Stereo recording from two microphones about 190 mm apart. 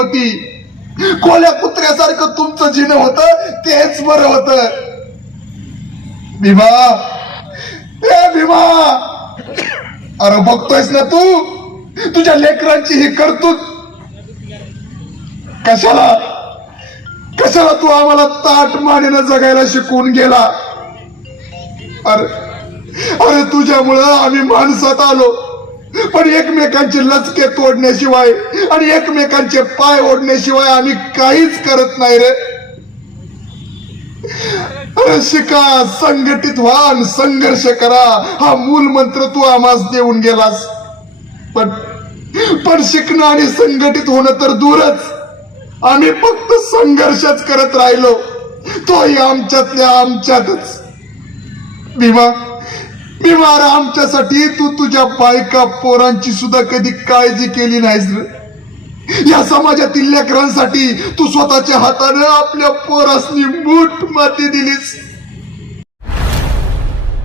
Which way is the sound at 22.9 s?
45° left (ahead or behind).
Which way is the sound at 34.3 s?
45° left (ahead or behind).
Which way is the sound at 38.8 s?
45° left (ahead or behind).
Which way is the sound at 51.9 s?
45° left (ahead or behind).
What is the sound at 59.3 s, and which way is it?
A man's voice, 45° left (ahead or behind).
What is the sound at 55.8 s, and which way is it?
A man's voice, 45° left (ahead or behind).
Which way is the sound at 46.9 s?
45° left (ahead or behind).